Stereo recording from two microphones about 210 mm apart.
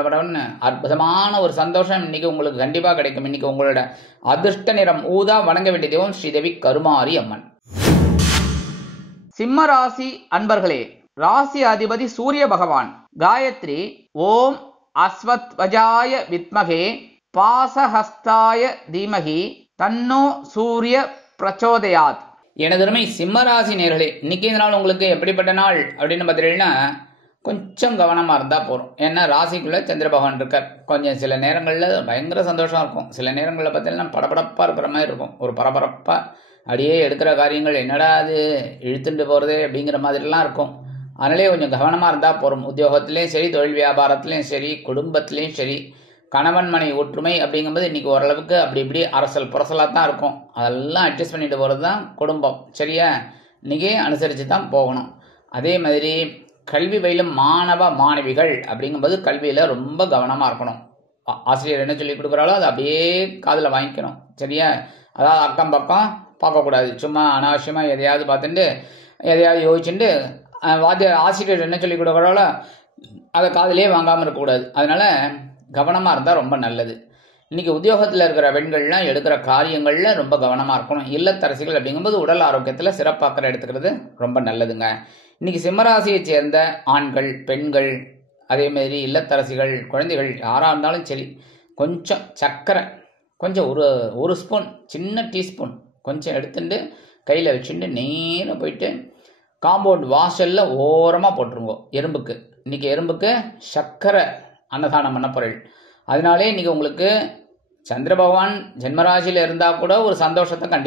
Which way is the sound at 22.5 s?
30° left (ahead or behind).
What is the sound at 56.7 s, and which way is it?
Speech, 30° left (ahead or behind).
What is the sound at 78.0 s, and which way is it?
A man's voice, 25° left (ahead or behind).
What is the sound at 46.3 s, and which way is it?
Speech, 25° left (ahead or behind).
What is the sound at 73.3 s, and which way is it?
A man's voice, 30° left (ahead or behind).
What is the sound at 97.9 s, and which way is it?
Speech, 20° left (ahead or behind).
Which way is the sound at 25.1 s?
30° left (ahead or behind).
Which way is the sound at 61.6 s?
25° left (ahead or behind).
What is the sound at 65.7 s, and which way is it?
Speech, 20° left (ahead or behind).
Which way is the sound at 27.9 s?
25° left (ahead or behind).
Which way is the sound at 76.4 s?
30° left (ahead or behind).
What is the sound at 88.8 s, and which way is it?
Speech, 25° left (ahead or behind).